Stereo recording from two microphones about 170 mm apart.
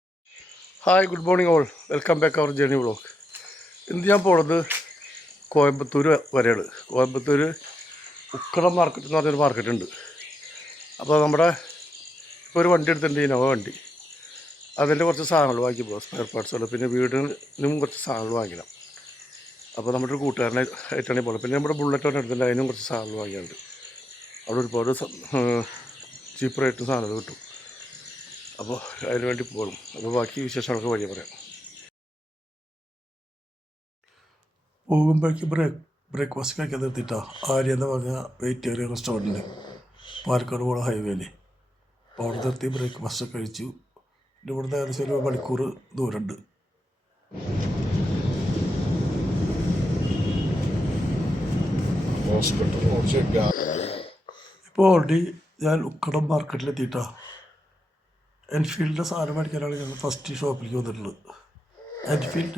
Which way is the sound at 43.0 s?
Centre (ahead or behind).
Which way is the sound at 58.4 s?
5° right (ahead or behind).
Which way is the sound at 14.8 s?
10° left (ahead or behind).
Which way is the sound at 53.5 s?
50° left (ahead or behind).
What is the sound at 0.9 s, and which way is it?
Speech, 10° left (ahead or behind).